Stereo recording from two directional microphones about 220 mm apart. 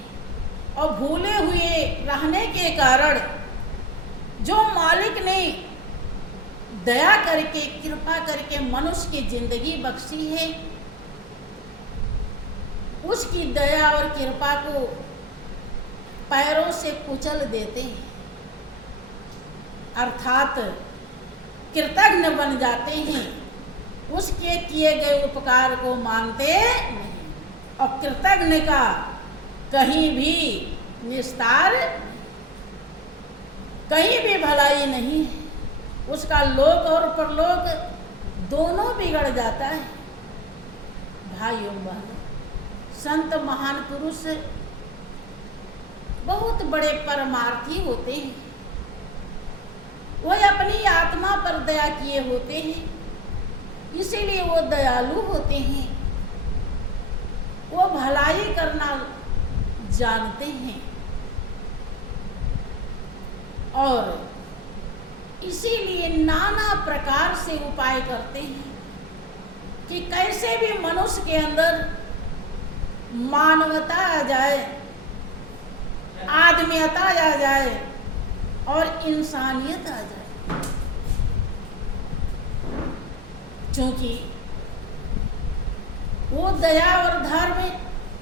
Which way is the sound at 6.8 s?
15° left (ahead or behind).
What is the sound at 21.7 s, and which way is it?
A woman's voice, 15° left (ahead or behind).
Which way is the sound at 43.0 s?
15° left (ahead or behind).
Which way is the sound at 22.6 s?
15° left (ahead or behind).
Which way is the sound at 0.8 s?
15° left (ahead or behind).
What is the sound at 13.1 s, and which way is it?
A woman's voice, 15° left (ahead or behind).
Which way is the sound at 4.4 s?
10° left (ahead or behind).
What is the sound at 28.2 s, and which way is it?
A woman's voice, 15° left (ahead or behind).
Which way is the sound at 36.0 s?
15° left (ahead or behind).